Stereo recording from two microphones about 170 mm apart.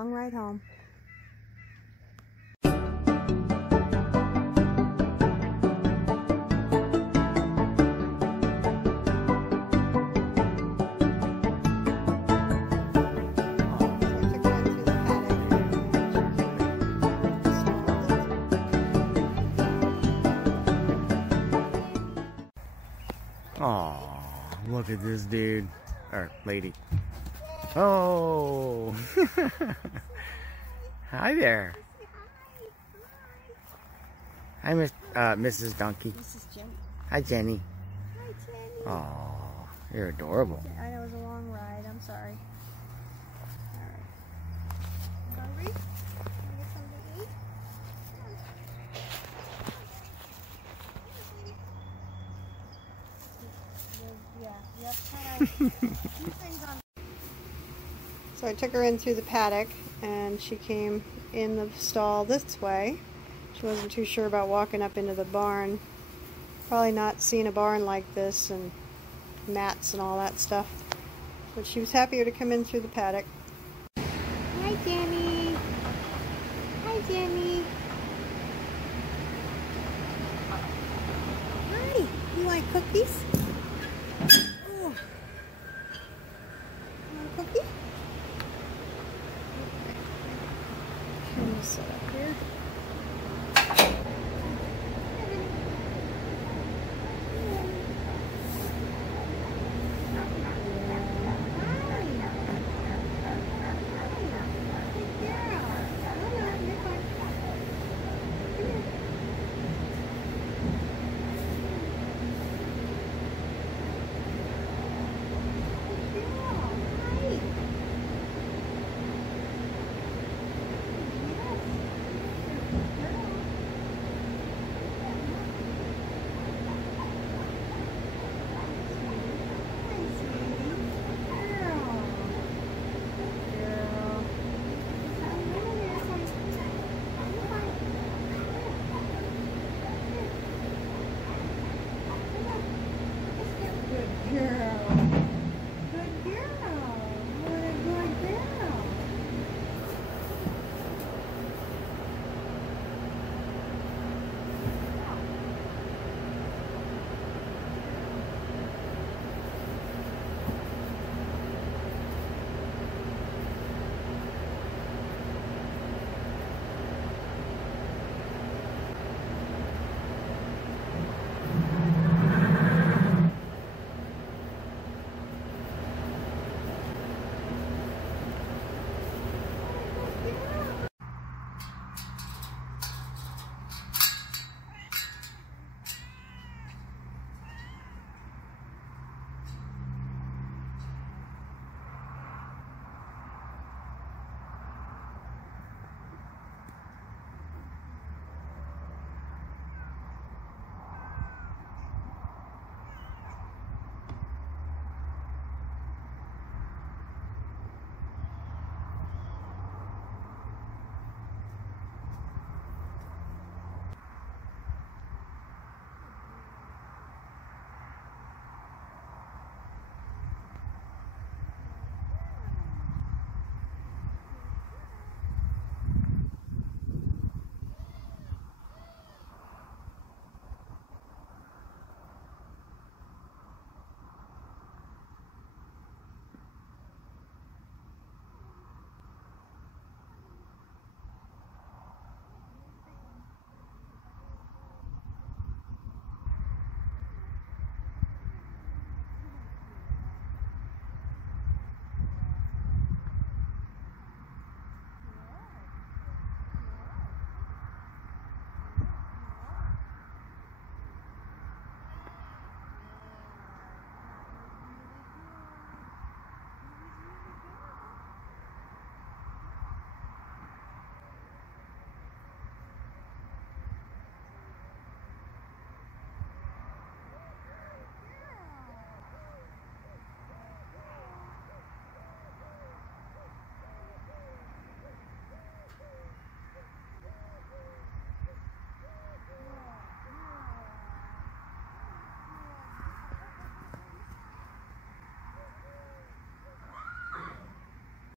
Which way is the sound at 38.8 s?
10° right (ahead or behind).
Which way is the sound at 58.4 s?
5° right (ahead or behind).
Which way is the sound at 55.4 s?
5° left (ahead or behind).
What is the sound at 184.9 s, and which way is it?
Crow, 25° left (ahead or behind).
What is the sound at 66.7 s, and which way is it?
Speech, 10° right (ahead or behind).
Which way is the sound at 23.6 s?
15° right (ahead or behind).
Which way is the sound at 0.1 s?
20° left (ahead or behind).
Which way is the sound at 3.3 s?
Centre (ahead or behind).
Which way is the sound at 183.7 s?
25° left (ahead or behind).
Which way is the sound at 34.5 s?
15° right (ahead or behind).